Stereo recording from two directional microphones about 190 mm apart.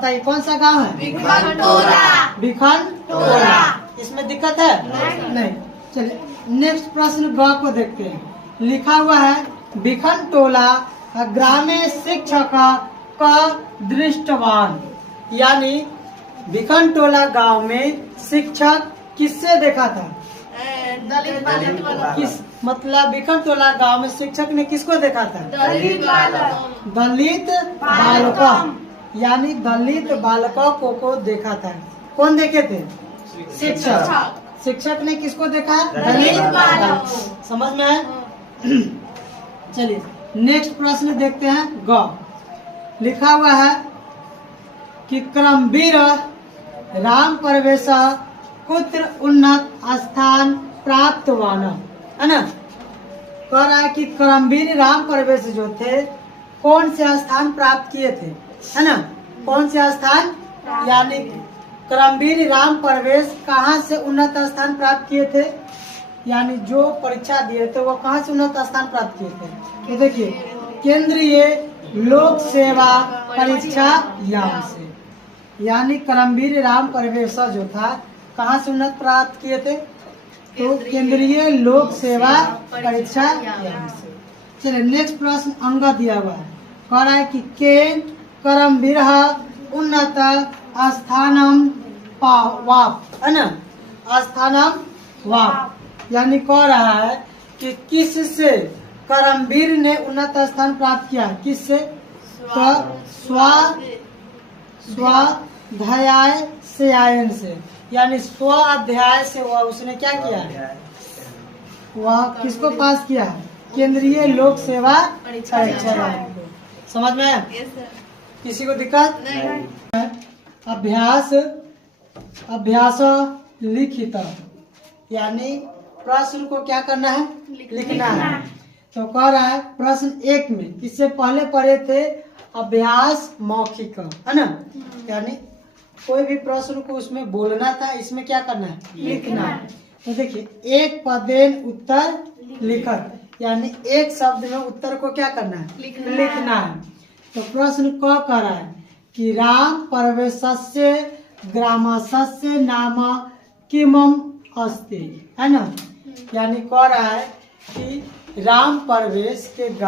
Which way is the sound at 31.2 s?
15° right (ahead or behind).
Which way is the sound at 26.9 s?
25° right (ahead or behind).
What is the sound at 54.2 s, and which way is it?
Speech, 25° right (ahead or behind).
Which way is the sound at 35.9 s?
10° left (ahead or behind).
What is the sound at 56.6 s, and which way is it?
A woman's voice, 5° right (ahead or behind).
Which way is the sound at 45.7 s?
25° right (ahead or behind).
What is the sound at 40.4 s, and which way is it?
A man's voice, 30° right (ahead or behind).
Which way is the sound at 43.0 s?
20° right (ahead or behind).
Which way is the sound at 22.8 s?
30° right (ahead or behind).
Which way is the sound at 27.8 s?
15° left (ahead or behind).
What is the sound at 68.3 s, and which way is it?
A woman's voice, 20° right (ahead or behind).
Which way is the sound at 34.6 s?
20° right (ahead or behind).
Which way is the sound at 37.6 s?
30° right (ahead or behind).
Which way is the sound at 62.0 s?
25° right (ahead or behind).